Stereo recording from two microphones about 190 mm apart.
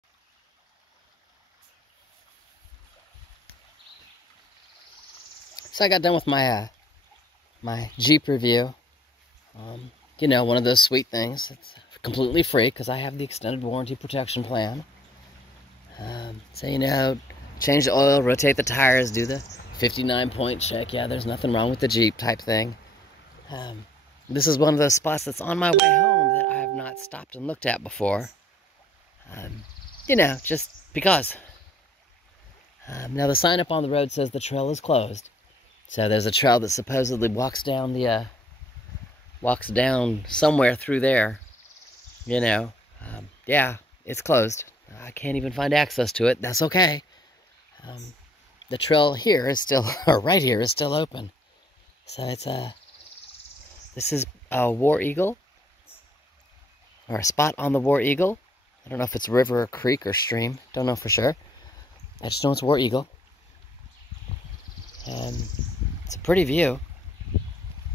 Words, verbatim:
So I got done with my uh, my Jeep review. Um, you know, one of those sweet things. It's completely free because I have the extended warranty protection plan. Um, so, you know, change the oil, rotate the tires, do the fifty-nine point check. Yeah, there's nothing wrong with the Jeep type thing. Um, this is one of those spots that's on my way home that I have not stopped and looked at before. Um, you know, just because. Um, now, the sign up on the road says the trail is closed. So there's a trail that supposedly walks down the, uh, walks down somewhere through there, you know. Um, yeah, it's closed. I can't even find access to it. That's okay. Um, the trail here is still, or right here, is still open. So it's a, this is a War Eagle, or a spot on the War Eagle. I don't know if it's a river or creek or stream. Don't know for sure. I just know it's War Eagle. Um, it's a pretty view.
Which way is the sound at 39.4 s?
10° left (ahead or behind).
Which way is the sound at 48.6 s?
25° left (ahead or behind).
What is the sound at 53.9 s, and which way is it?
Speech, 10° left (ahead or behind).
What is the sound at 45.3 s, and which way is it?
Speech, centre (ahead or behind).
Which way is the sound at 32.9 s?
15° left (ahead or behind).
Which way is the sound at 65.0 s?
25° left (ahead or behind).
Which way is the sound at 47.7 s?
25° left (ahead or behind).